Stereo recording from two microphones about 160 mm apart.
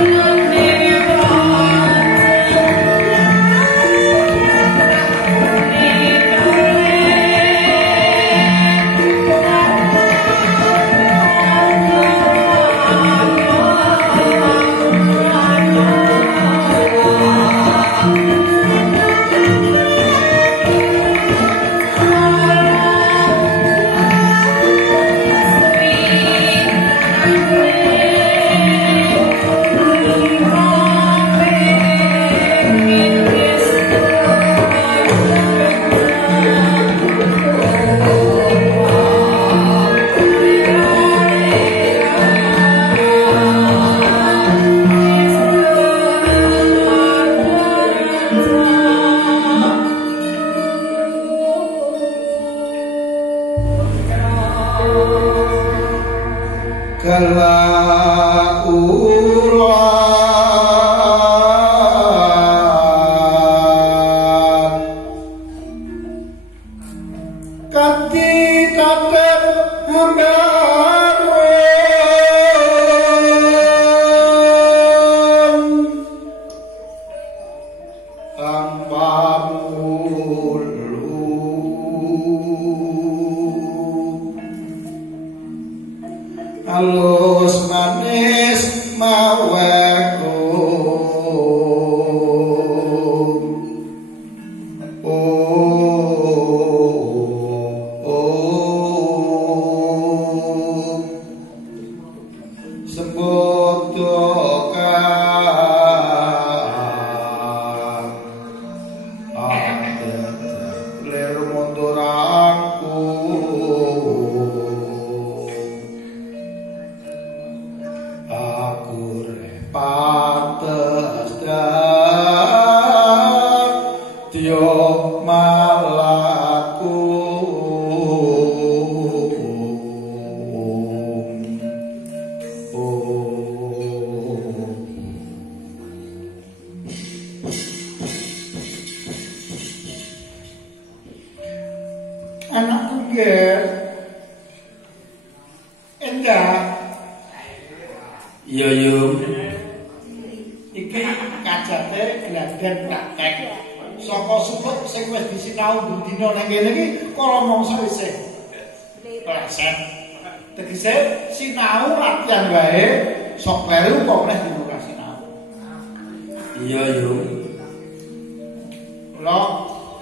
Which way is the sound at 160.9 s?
45° left (ahead or behind).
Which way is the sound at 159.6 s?
45° left (ahead or behind).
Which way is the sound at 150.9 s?
40° left (ahead or behind).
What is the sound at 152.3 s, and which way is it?
A woman's voice, 40° left (ahead or behind).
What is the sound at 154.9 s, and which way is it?
A woman's voice, 40° left (ahead or behind).